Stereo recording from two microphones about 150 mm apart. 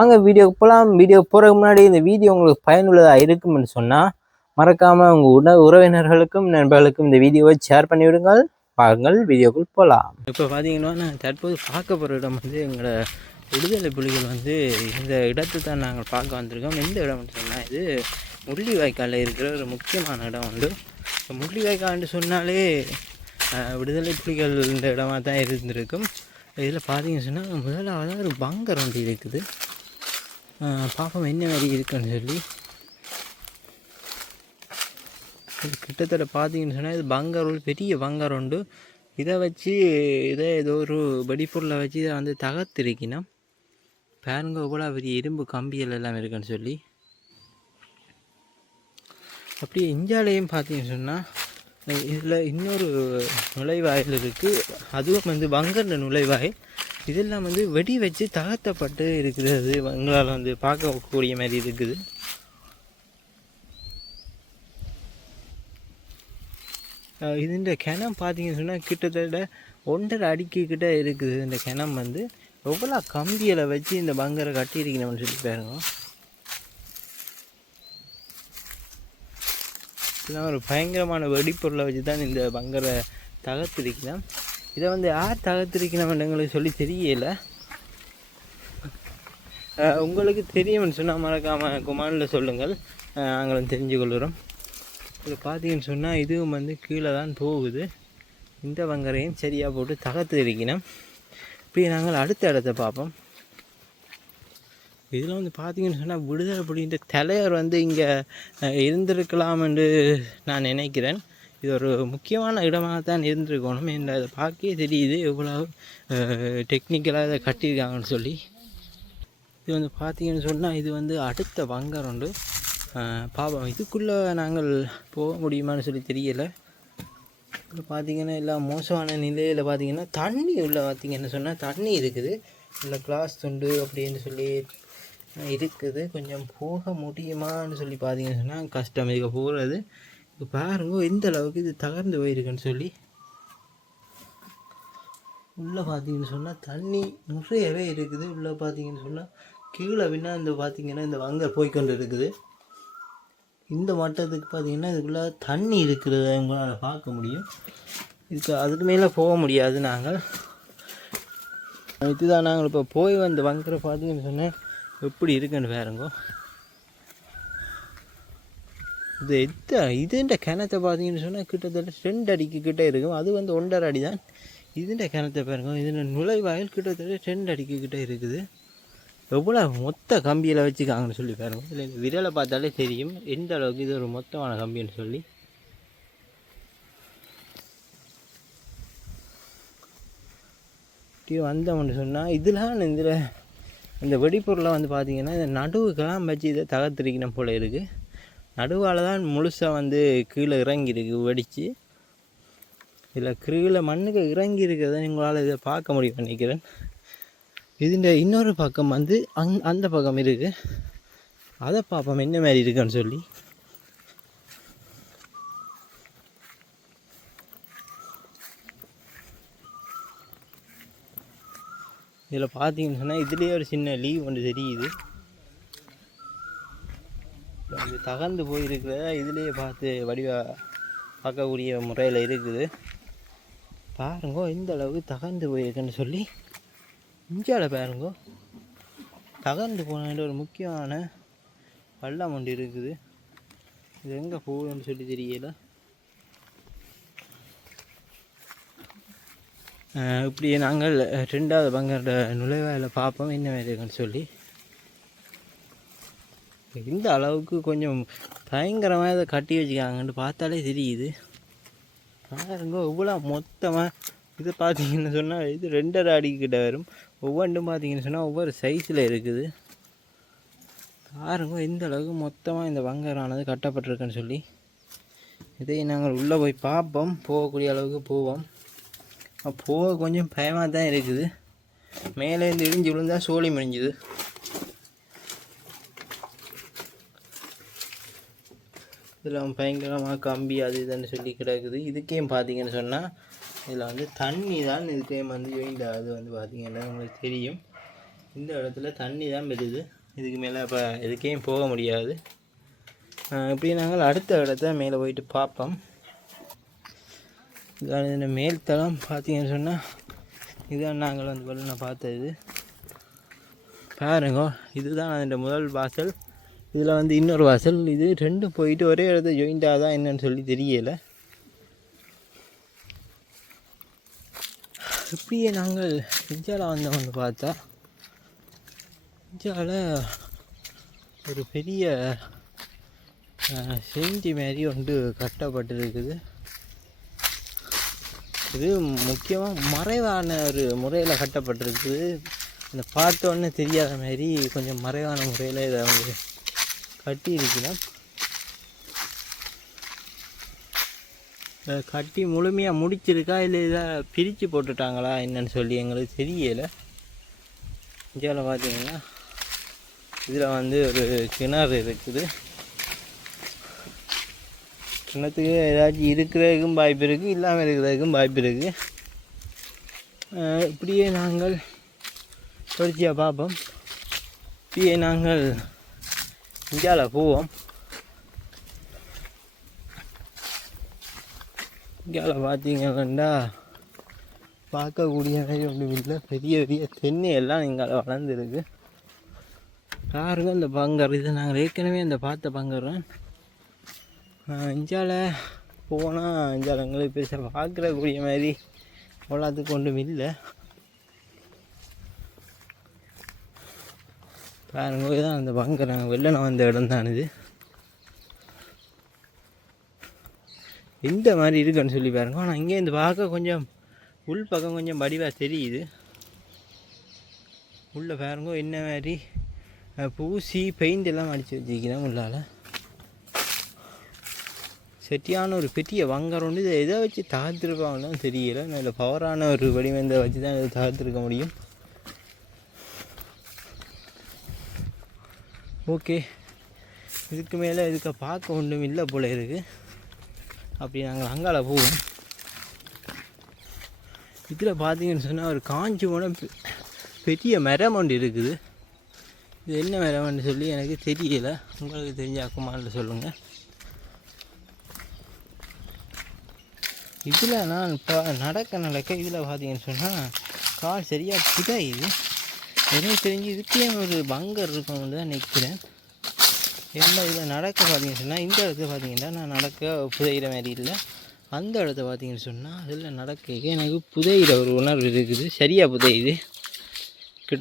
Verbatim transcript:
அங்கே வீடியோக்கு போகலாம். வீடியோ போகிறதுக்கு முன்னாடி இந்த வீடியோ உங்களுக்கு பயனுள்ளதாக இருக்கும்னு சொன்னால் மறக்காமல் உங்கள் உண உறவினர்களுக்கும் நண்பர்களுக்கும் இந்த வீடியோவை ஷேர் பண்ணி விடுங்கள். பாருங்கள், வீடியோக்குள் போகலாம். இப்போ பார்த்தீங்கன்னா நான் தற்போது பார்க்க போகிற இடம் வந்து எங்களோட விடுதலை புலிகள் வந்து இந்த இடத்தை தான் நாங்கள் பார்க்க வந்திருக்கோம். எந்த இடம்னு சொன்னால் இது முள்ளிவாய்க்காலில் இருக்கிற ஒரு முக்கியமான இடம் வந்து. முள்ளிவாய்க்கால்னு சொன்னாலே விடுதலை புலிகள் இந்த இடமா தான் இருந்திருக்கும். இதில் பார்த்தீங்கன்னு சொன்னால் முதலாவது ஒரு பங்கர் ஒன்று இருக்குது. பார்ப்போம் என்ன மாதிரி இருக்குன்னு சொல்லி. இது கிட்டத்தட்ட பார்த்தீங்கன்னு சொன்னால் இது பங்கர் ஒரு பெரிய பங்கர் உண்டு. இதை வச்சு இதை ஏதோ ஒரு வெடிப்பொருளை வச்சு இதை வந்து தகர்த்திருக்கணும். பாருங்க கூட பெரிய இரும்பு கம்பிகள் எல்லாம் இருக்குன்னு சொல்லி. அப்படி இந்தியாவிலையும் பார்த்தீங்கன்னு சொன்னால் இதில் இன்னொரு நுழைவாயில் இருக்குது. அதுவும் வந்து பங்கர் நுழைவாயில். இதெல்லாம் வந்து வெடி வச்சு தகர்த்தப்பட்டு இருக்கிறது எங்களால் வந்து பார்க்கக்கூடிய மாதிரி இருக்குது. இதுன்ற கிணம் பார்த்தீங்கன்னு சொன்னால் கிட்டத்தட்ட ஒன்றரை அடிக்கு கிட்ட இருக்குது. இந்த கிணம் வந்து எவ்வளோ கம்பியில் வச்சு இந்த பங்கரை கட்டியிருக்கணும்னு சொல்லி பாருங்க. இதெல்லாம் ஒரு பயங்கரமான வெடிப்பொருளை வச்சு தான் இந்த பங்கரை தகர்த்திருக்கலாம். இதை வந்து யார் தகர்த்திருக்கணும்னு எங்களுக்கு சொல்லி தெரியலை. உங்களுக்கு தெரியும்னு சொன்னால் மறக்காமல் குமாரில் சொல்லுங்கள், நாங்களும் தெரிஞ்சு கொள்கிறோம். இது பார்த்தீங்கன்னு சொன்னால் இதுவும் வந்து கீழே தான் போகுது. இந்த பங்கரையும் சரியாக போட்டு தகர்த்து இருக்கணும். இப்படி நாங்கள் அடுத்த இடத்த பார்ப்போம். இதில் வந்து பார்த்தீங்கன்னு சொன்னால் விடுதலை புலின்ற தலைவர் வந்து இங்கே இருந்திருக்கலாம் என்று நான் நினைக்கிறேன். இது ஒரு முக்கியமான இடமாக தான் இருந்திருக்கணும். இந்த அதை பார்க்கவே தெரியுது எவ்வளோ டெக்னிக்கலாக இதை கட்டியிருக்காங்கன்னு சொல்லி. இது வந்து பார்த்தீங்கன்னு சொன்னால் இது வந்து அடுத்த பங்கர் உண்டு. பாப்போம் இதுக்குள்ளே நாங்கள் போக முடியுமான்னு சொல்லி தெரியலை. இப்போ பார்த்தீங்கன்னா எல்லாம் மோசமான நிலையில் பார்த்தீங்கன்னா தண்ணி உள்ளே பார்த்தீங்கன்னு சொன்னால் தண்ணி இருக்குது. இல்லை கிளாஸ் துண்டு அப்படின்னு சொல்லி இருக்குது. கொஞ்சம் போக முடியுமான்னு சொல்லி பார்த்தீங்கன்னு சொன்னால் கஷ்டம் இதுக்கு போகிறது. இப்போ பாருங்க எந்த அளவுக்கு இது தகர்ந்து போயிருக்குன்னு சொல்லி. உள்ளே பார்த்தீங்கன்னு சொன்னால் தண்ணி நிறையவே இருக்குது. உள்ளே பார்த்தீங்கன்னு சொன்னால் கீழே பின்னா இந்த பார்த்தீங்கன்னா இந்த வங்கர் போய்கொண்டு இருக்குது. இந்த மட்டத்துக்கு பார்த்தீங்கன்னா இதுக்குள்ளே தண்ணி இருக்கிறத உங்களால் பார்க்க முடியும். இதுக்கு அதுக்கு மேலே போக முடியாது. நாங்கள் இதுதான் நாங்கள் இப்போ போய் வந்து வங்கரை பார்த்தீங்கன்னு சொன்னால் எப்படி இருக்குன்னு பாருங்க. இது எத்த இதுன்ற கிணத்தை பார்த்தீங்கன்னு சொன்னால் கிட்டத்தட்ட ரெண்டு அடிக்கு கிட்டே இருக்கும். அது வந்து ஒன்றரை அடி தான். இதுன்ற கிணத்தை பாருங்க. இதில் நுழைவாயில் கிட்டத்தட்ட ரெண்டு அடிக்கு கிட்டே இருக்குது. எவ்வளோ மொத்த கம்பியில் வச்சுக்காங்கன்னு சொல்லி பாருங்க. இல்லை இந்த விரலை பார்த்தாலே தெரியும் எந்த அளவுக்கு இது ஒரு மொத்தமான கம்பின்னு சொல்லி. வந்தோம்னு சொன்னால் இதெல்லாம் இதில் இந்த வெடிப்பொருளை வந்து பார்த்திங்கன்னா இந்த நடுவுக்கெல்லாம் வச்சு இதை தகர்த்திருக்கணும் போல் இருக்குது. நடுவால் தான் முழுசாக வந்து கீழே இறங்கியிருக்கு வெடித்து. இதில் கீழே மண்ணுக்கு இறங்கி இருக்கிறத உங்களால் இதை பார்க்க முடியும் நினைக்கிறேன். இதுன்ற இன்னொரு பக்கம் வந்து அந் அந்த பக்கம் இருக்குது. அதை பார்ப்போம் என்ன மாதிரி இருக்குன்னு சொல்லி. இதில் பார்த்தீங்கன்னு சொன்னால் இதுலேயே ஒரு சின்ன லீவ் ஒன்று தெரியுது. அது தகர்ந்து போயிருக்கிறத இதுலேயே பார்த்து வடிவாக பார்க்கக்கூடிய முறையில் இருக்குது. பாருங்கோ எந்த அளவுக்கு தகர்ந்து போயிருக்குன்னு சொல்லி. இந்தியாவில் பாருங்கோ தகர்ந்து போன ஒரு முக்கியமான பள்ளம் ஒன்று இருக்குது. இது எங்கே போகுதுன்னு சொல்லி தெரியல. இப்படியே நாங்கள் ரெண்டாவது பங்கோட நுழைவாயில் பார்ப்போம் என்ன மாதிரி இருக்குன்னு சொல்லி. இந்த அளவுக்கு கொஞ்சம் பயங்கரமாக இதை கட்டி வச்சுக்காங்கன்னு பார்த்தாலே தெரியுது. பாருங்க இவ்வளோ மொத்தமாக இதை பார்த்தீங்கன்னு சொன்னால் இது ரெண்டரை அடிக்கிட்ட வரும். ஒவ்வொன்றும் பார்த்தீங்கன்னு சொன்னால் ஒவ்வொரு சைஸில் இருக்குது. பாருங்க இந்த அளவுக்கு மொத்தமாக இந்த பங்கரானது கட்டப்பட்டிருக்குன்னு சொல்லி. இதை நாங்கள் உள்ளே போய் பார்ப்போம், போகக்கூடிய அளவுக்கு போவோம். போக கொஞ்சம் பயமாக தான் இருக்குது. மேலேருந்து இடிஞ்சு விழுந்தால் சோழி முடிஞ்சுது. இதில் பயங்கரமாக கம்பி அது இதுன்னு சொல்லி கிடக்குது. இதுக்கேயும் பார்த்தீங்கன்னு சொன்னால் இதில் வந்து தண்ணி தான் இதுக்கேயும் வந்து ஜாயிண்ட் ஆகுது. வந்து பார்த்தீங்கன்னா உங்களுக்கு தெரியும் இந்த இடத்துல தண்ணி தான் வருது. இதுக்கு மேலே இப்போ இதுக்கேயும் போக முடியாது. இப்படி நாங்கள் அடுத்த இடத்த மேலே போயிட்டு பார்ப்போம். இதான் இந்த மேல்தளம் பார்த்தீங்கன்னு சொன்னால் இதுதான் நாங்கள் வந்து வெளில பார்த்தது. பாருங்க இதுதான் அந்த முதல் வாசல். இதில் வந்து இன்னொரு வாசல். இது ரெண்டும் போயிட்டு ஒரே இடத்த ஜாயிண்டாக தான் என்னன்னு சொல்லி தெரியலை. இப்படியே நாங்கள் இஞ்சால வந்தவங்க பார்த்தா இஞ்சால ஒரு பெரிய செஞ்சி மாதிரி ஒன்று கட்டப்பட்டிருக்குது. இது முக்கியமாக மறைவான ஒரு முறையில் கட்டப்பட்டிருக்குது. அந்த பார்த்தோன்னே தெரியாத மாதிரி கொஞ்சம் மறைவான முறையில் இதை அவங்க கட்டி இருக்கலாம். கட்டி முழுமையாக முடிச்சிருக்கா இல்லை இதை பிரித்து போட்டுட்டாங்களா என்னன்னு சொல்லி எங்களுக்கு தெரியலை. இந்தியாவில் பார்த்தீங்கன்னா இதில் வந்து ஒரு கிணறு இருக்குது. கிணத்துக்கு ஏதாச்சும் இருக்கிறதுக்கும் வாய்ப்பு இருக்குது, இல்லாமல் இருக்கிறதுக்கும் வாய்ப்பு இருக்குது. இப்படியே நாங்கள் தொடர்ச்சியாக பார்ப்போம். இப்படியே நாங்கள் இந்தியாவில் போவோம். இந்தியாவில் பார்த்தீங்கன்னா பார்க்கக்கூடிய மாதிரி ஒன்றும் இல்லை. பெரிய பெரிய தென்னை எல்லாம் இங்கே வளர்ந்துருக்கு. பாருங்க இந்த பங்கர் இது நாங்கள் ஏற்கனவே இந்த பார்த்த பங்கர்றோம். இஞ்சால போனால் இஞ்சால எங்களுக்கு பெருசாக பார்க்குறக்கூடிய மாதிரி அவ்வளோத்துக்கு ஒன்றும் இல்லை. பாருங்க தான் அந்த பங்கர் நாங்கள் வெள்ளனை வந்த இடம் தான் இது. இந்த மாதிரி இருக்குன்னு சொல்லி பாருங்க. ஆனால் இங்கே இந்த பார்க்க கொஞ்சம் உள் பக்கம் கொஞ்சம் வடிவாக தெரியுது. உள்ளே பாருங்க என்ன மாதிரி பூசி பெயிண்ட் எல்லாம் அடித்து வச்சுக்கிறேன். உள்ளால் செட்டியான ஒரு பெரிய வங்கர் ஒன்று. இதை எதை வச்சு தாழ்த்திருப்பாங்கன்னு தெரியல. நல்ல பவரான ஒரு வடிவத்தை வச்சு தான் இதை தாழ்த்திருக்க முடியும். ஓகே, இதுக்கு மேலே இதுக்கு பார்க்க ஒன்றும் இல்லை போல இருக்குது. அப்படி நாங்கள் அங்கால போவோம். இதில் பார்த்தீங்கன்னு சொன்னால் ஒரு காஞ்சி போன பெரிய மரம் ஒன்று இருக்குது. இது என்ன மரம்னு சொல்லி எனக்கு தெரியலை. உங்களுக்கு தெரிஞ்ச அக்குமாரில் சொல்லுங்கள். இதில் நான் இப்போ நடக்க நடக்க இதில் பார்த்தீங்கன்னு சொன்னால் கால் சரியாக புதாயுது. எனக்கு தெரிஞ்சு இதுக்கே ஒரு பங்கர் இருக்கணும்னு தான் நிற்கிறேன். என்ன இதில் நடக்க பார்த்தீங்கன்னு சொன்னால் இந்த இடத்துல பார்த்தீங்கன்னா நான் நடக்க புதையிற மாதிரி இல்லை. அந்த இடத்த பார்த்தீங்கன்னு சொன்னால் அதில் நடக்க எனக்கு புதையிற ஒரு உணர்வு இருக்குது. சரியாக புதையுது.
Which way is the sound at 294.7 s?
20° left (ahead or behind).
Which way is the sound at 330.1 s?
10° right (ahead or behind).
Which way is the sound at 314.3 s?
10° left (ahead or behind).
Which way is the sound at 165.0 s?
10° left (ahead or behind).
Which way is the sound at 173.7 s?
Centre (ahead or behind).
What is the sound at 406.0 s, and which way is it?
Speech, 35° left (ahead or behind).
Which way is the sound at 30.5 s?
30° left (ahead or behind).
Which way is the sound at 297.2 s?
35° right (ahead or behind).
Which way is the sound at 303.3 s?
5° left (ahead or behind).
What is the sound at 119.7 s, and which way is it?
Speech, 5° right (ahead or behind).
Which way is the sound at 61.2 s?
5° right (ahead or behind).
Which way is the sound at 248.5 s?
20° right (ahead or behind).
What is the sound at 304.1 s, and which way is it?
Speech, 5° right (ahead or behind).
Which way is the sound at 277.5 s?
25° right (ahead or behind).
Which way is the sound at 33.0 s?
Centre (ahead or behind).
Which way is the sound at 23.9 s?
5° right (ahead or behind).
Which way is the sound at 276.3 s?
5° right (ahead or behind).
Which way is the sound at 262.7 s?
5° left (ahead or behind).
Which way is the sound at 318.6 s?
20° left (ahead or behind).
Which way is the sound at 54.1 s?
5° left (ahead or behind).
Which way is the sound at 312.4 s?
15° right (ahead or behind).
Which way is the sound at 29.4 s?
5° left (ahead or behind).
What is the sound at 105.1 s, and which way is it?
Speech, 5° left (ahead or behind).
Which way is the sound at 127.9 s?
15° right (ahead or behind).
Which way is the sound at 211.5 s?
25° left (ahead or behind).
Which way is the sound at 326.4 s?
5° left (ahead or behind).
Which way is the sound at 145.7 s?
20° left (ahead or behind).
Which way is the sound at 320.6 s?
20° left (ahead or behind).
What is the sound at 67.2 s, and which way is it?
Speech, centre (ahead or behind).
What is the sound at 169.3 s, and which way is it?
Speech, centre (ahead or behind).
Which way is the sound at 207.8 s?
15° left (ahead or behind).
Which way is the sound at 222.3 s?
5° left (ahead or behind).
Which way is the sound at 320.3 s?
10° left (ahead or behind).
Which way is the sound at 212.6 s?
5° left (ahead or behind).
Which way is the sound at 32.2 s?
5° left (ahead or behind).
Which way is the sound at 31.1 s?
20° left (ahead or behind).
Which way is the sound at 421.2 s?
35° left (ahead or behind).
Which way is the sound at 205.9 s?
20° left (ahead or behind).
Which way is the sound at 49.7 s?
20° left (ahead or behind).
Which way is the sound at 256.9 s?
10° left (ahead or behind).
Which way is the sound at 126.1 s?
5° right (ahead or behind).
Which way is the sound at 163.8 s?
40° left (ahead or behind).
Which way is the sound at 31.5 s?
5° left (ahead or behind).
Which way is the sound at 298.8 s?
35° right (ahead or behind).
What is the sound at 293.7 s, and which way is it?
Speech, 5° left (ahead or behind).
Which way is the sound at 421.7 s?
20° left (ahead or behind).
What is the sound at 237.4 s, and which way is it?
Speech, 10° right (ahead or behind).